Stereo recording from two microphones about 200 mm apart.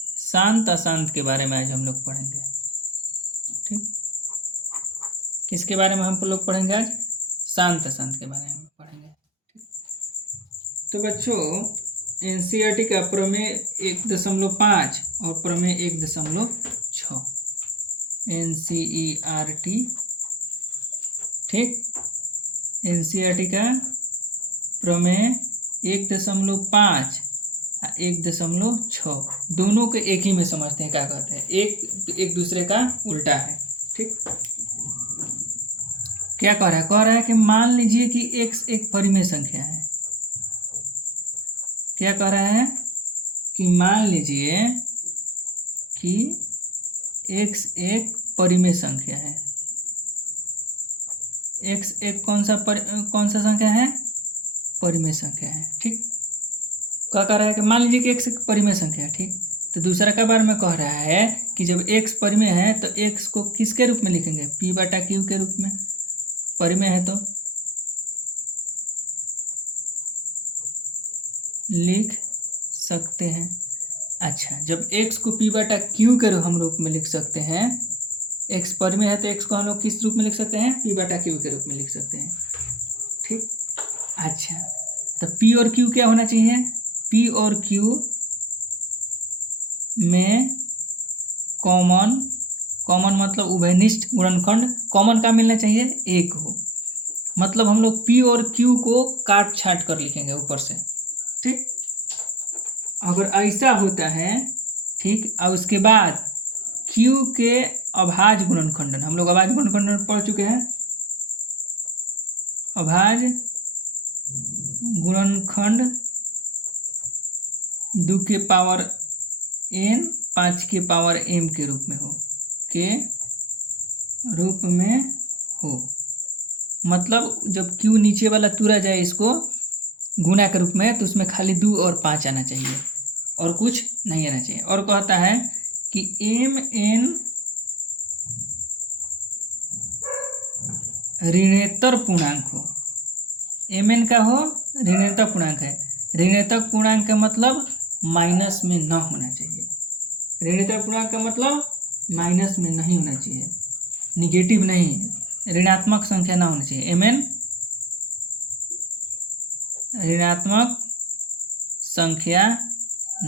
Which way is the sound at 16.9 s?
45° right (ahead or behind).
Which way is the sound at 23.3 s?
45° right (ahead or behind).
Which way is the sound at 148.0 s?
35° right (ahead or behind).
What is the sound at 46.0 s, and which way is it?
Speech, 45° right (ahead or behind).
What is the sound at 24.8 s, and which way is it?
Speech, 45° right (ahead or behind).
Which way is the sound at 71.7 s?
45° right (ahead or behind).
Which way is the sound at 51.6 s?
45° right (ahead or behind).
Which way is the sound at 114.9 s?
50° right (ahead or behind).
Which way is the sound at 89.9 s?
45° right (ahead or behind).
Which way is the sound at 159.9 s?
50° right (ahead or behind).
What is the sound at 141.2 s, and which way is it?
Speech, 50° right (ahead or behind).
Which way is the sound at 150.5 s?
50° right (ahead or behind).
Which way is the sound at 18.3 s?
45° right (ahead or behind).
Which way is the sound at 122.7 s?
50° right (ahead or behind).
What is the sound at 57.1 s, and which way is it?
Speech, 25° right (ahead or behind).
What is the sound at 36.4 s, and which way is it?
Speech, 45° right (ahead or behind).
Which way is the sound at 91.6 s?
45° right (ahead or behind).